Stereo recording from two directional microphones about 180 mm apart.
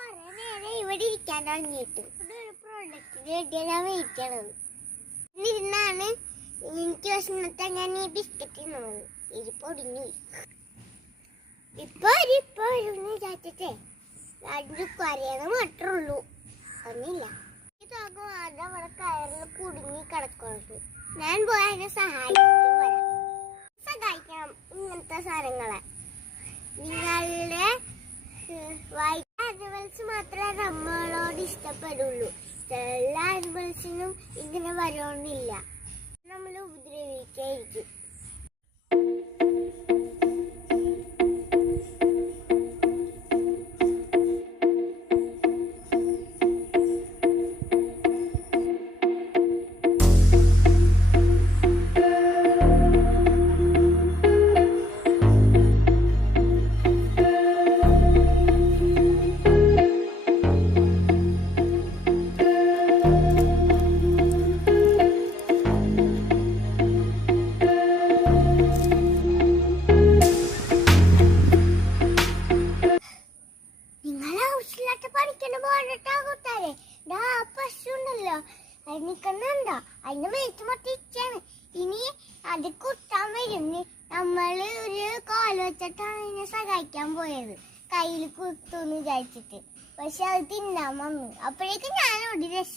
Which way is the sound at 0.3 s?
5° left (ahead or behind).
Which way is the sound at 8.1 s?
15° right (ahead or behind).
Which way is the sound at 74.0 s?
Centre (ahead or behind).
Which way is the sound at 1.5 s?
5° left (ahead or behind).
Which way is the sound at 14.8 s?
Centre (ahead or behind).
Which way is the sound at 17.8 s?
5° right (ahead or behind).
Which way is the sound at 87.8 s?
Centre (ahead or behind).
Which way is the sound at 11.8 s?
5° right (ahead or behind).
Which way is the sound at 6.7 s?
15° right (ahead or behind).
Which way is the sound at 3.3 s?
5° left (ahead or behind).